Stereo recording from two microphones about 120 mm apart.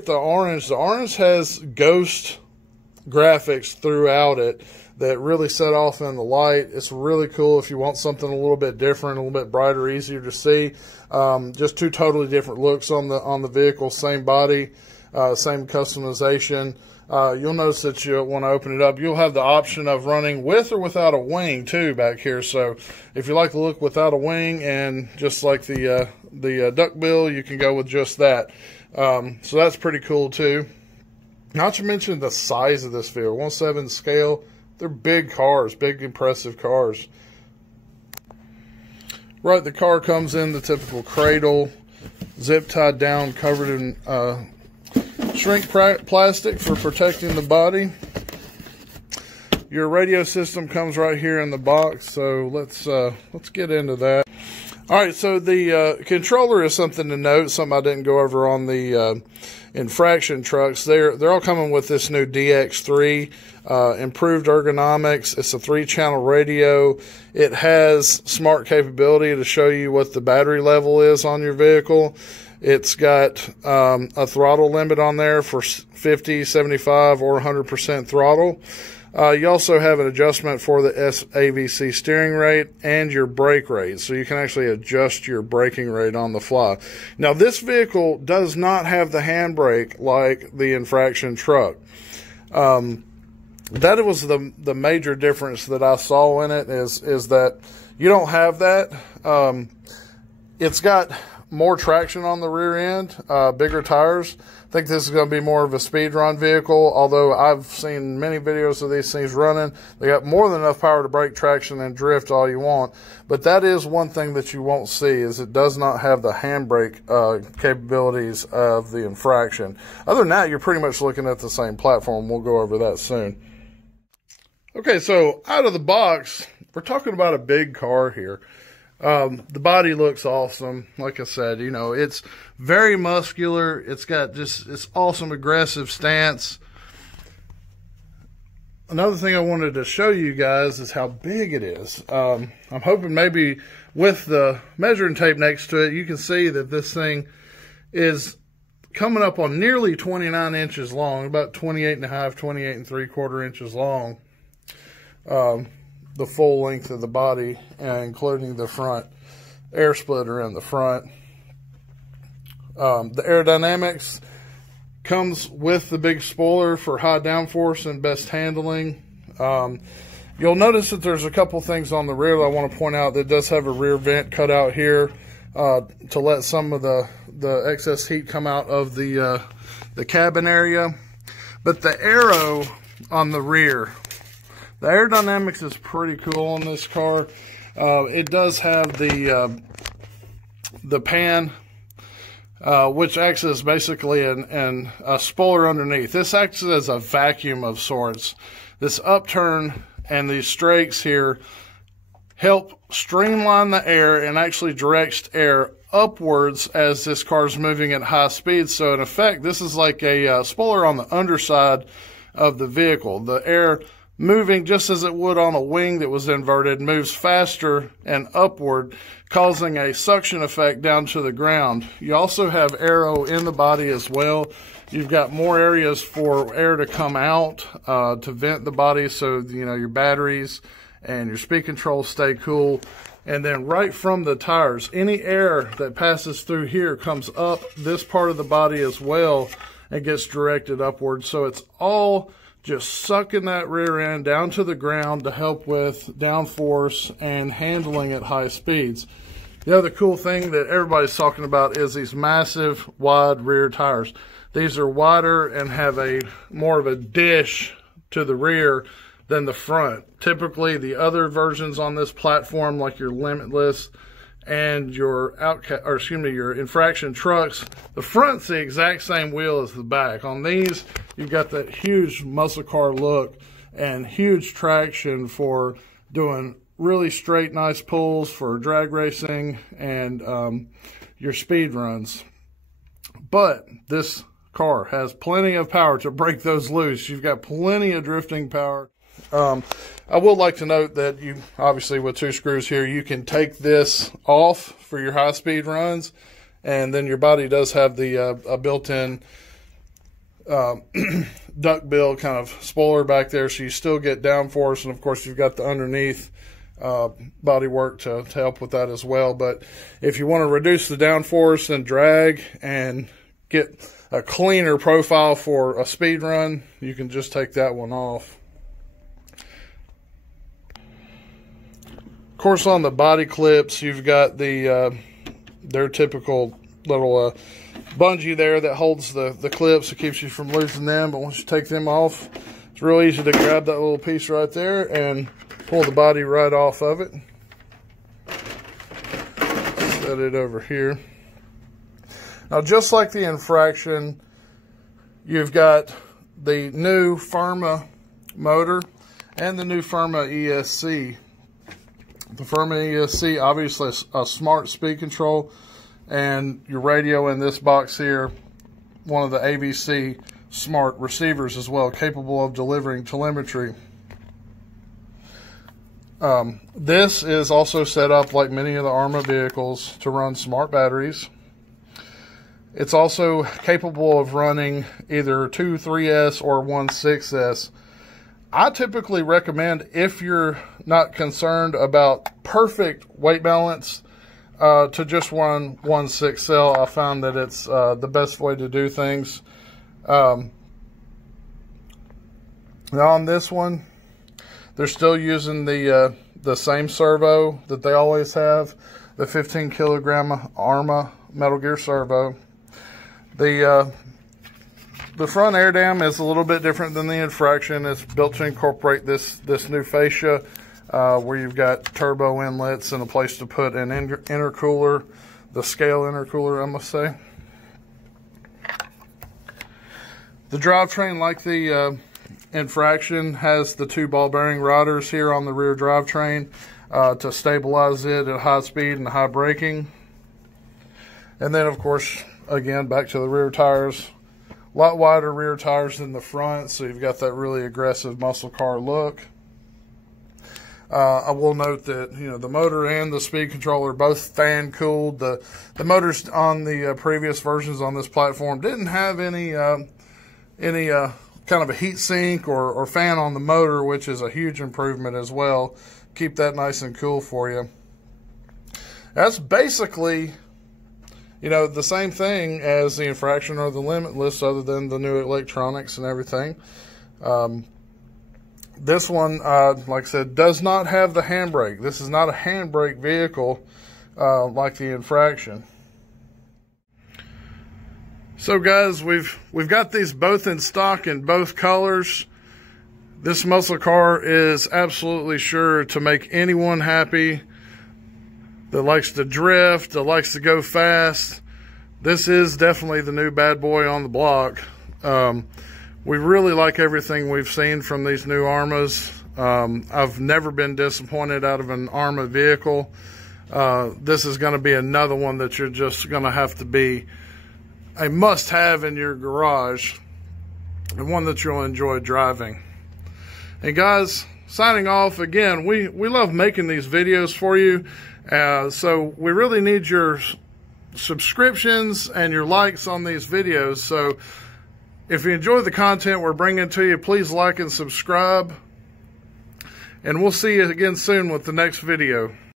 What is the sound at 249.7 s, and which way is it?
Speech, 20° right (ahead or behind).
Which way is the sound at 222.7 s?
40° right (ahead or behind).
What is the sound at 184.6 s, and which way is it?
Speech, 20° right (ahead or behind).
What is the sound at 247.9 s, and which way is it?
Speech, 40° right (ahead or behind).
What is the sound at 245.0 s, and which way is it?
Speech, 20° right (ahead or behind).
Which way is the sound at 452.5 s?
25° left (ahead or behind).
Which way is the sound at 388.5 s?
50° right (ahead or behind).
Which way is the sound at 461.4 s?
5° right (ahead or behind).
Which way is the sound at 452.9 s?
Centre (ahead or behind).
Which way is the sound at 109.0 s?
15° right (ahead or behind).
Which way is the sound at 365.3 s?
15° right (ahead or behind).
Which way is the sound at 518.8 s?
20° right (ahead or behind).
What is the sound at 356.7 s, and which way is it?
Speech, centre (ahead or behind).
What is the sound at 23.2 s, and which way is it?
Speech, 20° right (ahead or behind).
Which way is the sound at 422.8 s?
15° left (ahead or behind).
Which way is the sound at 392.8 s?
25° right (ahead or behind).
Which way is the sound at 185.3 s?
20° right (ahead or behind).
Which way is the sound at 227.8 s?
50° right (ahead or behind).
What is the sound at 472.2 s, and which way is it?
Speech, 15° right (ahead or behind).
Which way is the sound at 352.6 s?
35° right (ahead or behind).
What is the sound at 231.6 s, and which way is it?
Speech, 35° right (ahead or behind).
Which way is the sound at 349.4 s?
40° right (ahead or behind).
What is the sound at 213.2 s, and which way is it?
Speech, 90° right.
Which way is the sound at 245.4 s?
50° right (ahead or behind).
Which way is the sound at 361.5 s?
5° left (ahead or behind).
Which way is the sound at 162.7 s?
45° right (ahead or behind).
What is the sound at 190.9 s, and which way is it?
Speech, 90° right.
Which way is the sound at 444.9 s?
20° left (ahead or behind).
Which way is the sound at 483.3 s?
20° right (ahead or behind).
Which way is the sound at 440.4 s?
35° left (ahead or behind).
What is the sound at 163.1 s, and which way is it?
Speech, 20° right (ahead or behind).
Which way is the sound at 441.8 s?
10° left (ahead or behind).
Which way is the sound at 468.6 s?
20° right (ahead or behind).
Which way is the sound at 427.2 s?
40° left (ahead or behind).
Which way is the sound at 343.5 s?
5° left (ahead or behind).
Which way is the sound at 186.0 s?
40° right (ahead or behind).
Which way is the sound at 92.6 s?
20° right (ahead or behind).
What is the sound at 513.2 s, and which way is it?
Speech, centre (ahead or behind).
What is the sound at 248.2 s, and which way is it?
Speech, 60° right (ahead or behind).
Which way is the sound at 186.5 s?
55° right (ahead or behind).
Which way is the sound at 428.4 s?
5° left (ahead or behind).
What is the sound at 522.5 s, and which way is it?
A man's voice, 20° right (ahead or behind).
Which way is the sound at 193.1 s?
90° right.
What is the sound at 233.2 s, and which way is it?
Speech, 10° right (ahead or behind).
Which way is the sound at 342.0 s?
25° right (ahead or behind).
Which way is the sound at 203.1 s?
90° right.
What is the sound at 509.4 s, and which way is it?
Speech, 35° right (ahead or behind).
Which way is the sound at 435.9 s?
15° left (ahead or behind).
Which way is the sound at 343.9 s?
20° right (ahead or behind).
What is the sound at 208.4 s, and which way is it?
Speech, 90° right.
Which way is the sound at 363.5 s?
20° left (ahead or behind).